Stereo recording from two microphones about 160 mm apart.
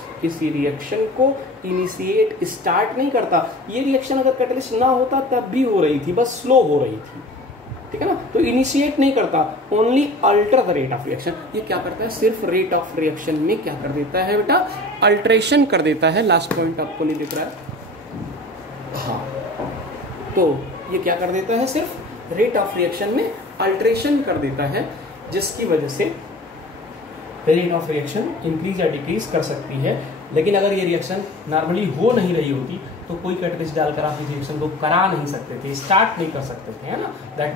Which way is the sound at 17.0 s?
65° right (ahead or behind).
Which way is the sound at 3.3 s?
50° right (ahead or behind).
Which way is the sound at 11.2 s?
90° right.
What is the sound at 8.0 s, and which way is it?
A woman's voice, 50° right (ahead or behind).